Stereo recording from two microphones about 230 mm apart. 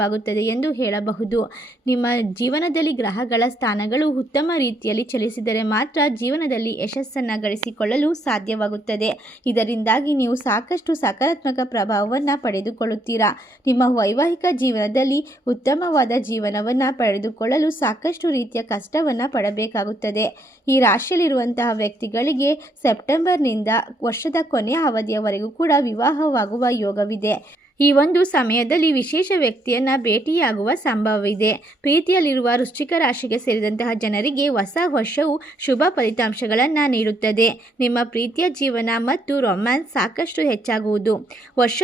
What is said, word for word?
ಆಗುತ್ತದೆ ಎಂದು ಹೇಳಬಹುದು. ನಿಮ್ಮ ಜೀವನದಲ್ಲಿ ಗ್ರಹಗಳ ಸ್ಥಾನಗಳು ಉತ್ತಮ ರೀತಿಯಲ್ಲಿ ಚಲಿಸಿದರೆ ಮಾತ್ರ ಜೀವನದಲ್ಲಿ ಯಶಸ್ಸನ್ನು ಗಳಿಸಿಕೊಳ್ಳಲು ಸಾಧ್ಯವಾಗುತ್ತದೆ. ಇದರಿಂದಾಗಿ ನೀವು ಸಾಕಷ್ಟು ಸಕಾರಾತ್ಮಕ ಪ್ರಭಾವವನ್ನು ಪಡೆದುಕೊಳ್ಳುತ್ತೀರಾ. ನಿಮ್ಮ ವೈವಾಹಿಕ ಜೀವನದಲ್ಲಿ ಉತ್ತಮವಾದ ಜೀವನವನ್ನು ಪಡೆದುಕೊಳ್ಳಲು ಸಾಕಷ್ಟು ರೀತಿಯ ಕಷ್ಟವನ್ನು ಪಡಬೇಕಾಗುತ್ತದೆ. ಈ ರಾಶಿಯಲ್ಲಿರುವಂತಹ ವ್ಯಕ್ತಿಗಳಿಗೆ ಸೆಪ್ಟೆಂಬರ್ನಿಂದ ವರ್ಷದ ಕೊನೆಯ ಅವಧಿಯವರೆಗೂ ಕೂಡ ವಿವಾಹವಾಗುವ ಯೋಗವಿದೆ. ಈ ಒಂದು ಸಮಯದಲ್ಲಿ ವಿಶೇಷ ವ್ಯಕ್ತಿಯನ್ನು ಭೇಟಿಯಾಗುವ ಸಂಭವವಿದೆ. ಪ್ರೀತಿಯಲ್ಲಿರುವ ವೃಶ್ಚಿಕ ರಾಶಿಗೆ ಸೇರಿದಂತಹ ಜನರಿಗೆ ಹೊಸ ವರ್ಷವು ಶುಭ ಫಲಿತಾಂಶಗಳನ್ನು ನೀಡುತ್ತದೆ. ನಿಮ್ಮ ಪ್ರೀತಿಯ ಜೀವನ ಮತ್ತು ರೊಮ್ಯಾನ್ಸ್ ಸಾಕಷ್ಟು ಹೆಚ್ಚಾಗುವುದು. ವರ್ಷ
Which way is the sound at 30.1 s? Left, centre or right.
Centre.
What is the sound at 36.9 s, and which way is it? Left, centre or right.
Speech, left.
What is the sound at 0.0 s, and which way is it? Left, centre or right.
A woman's voice, centre.